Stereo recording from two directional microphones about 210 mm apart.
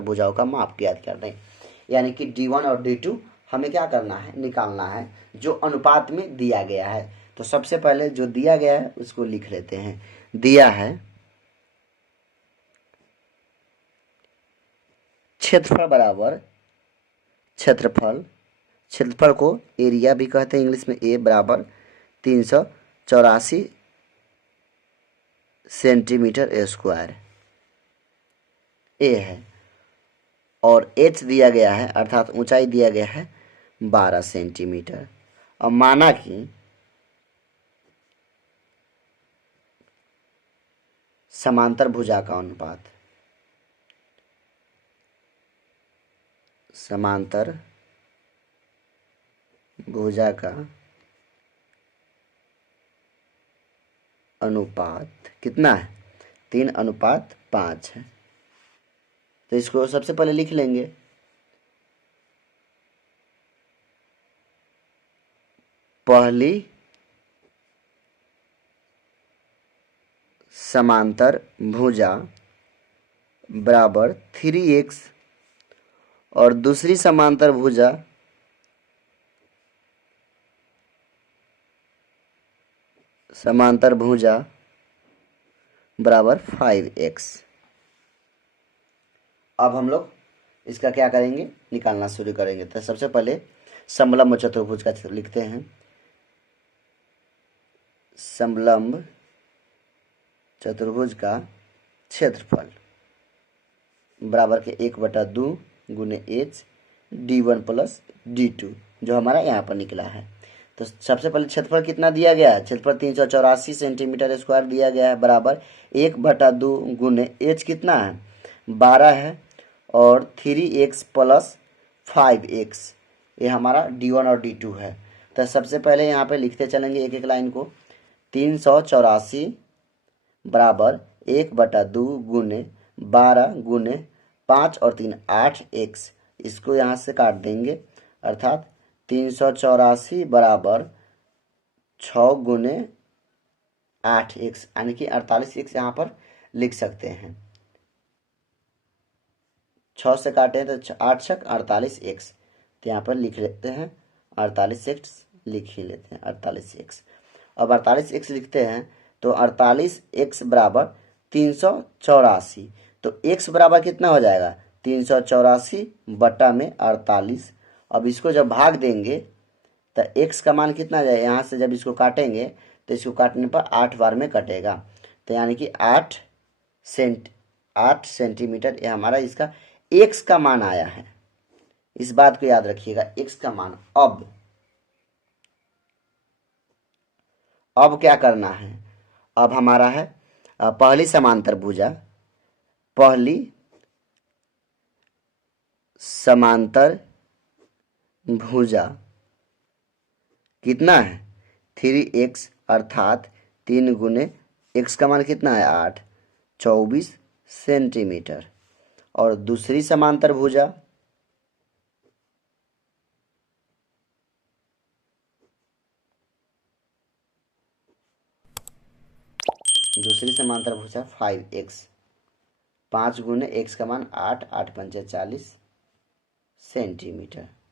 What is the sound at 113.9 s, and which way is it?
Speech, 30° right (ahead or behind).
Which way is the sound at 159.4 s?
30° right (ahead or behind).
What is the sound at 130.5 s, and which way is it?
Speech, 30° right (ahead or behind).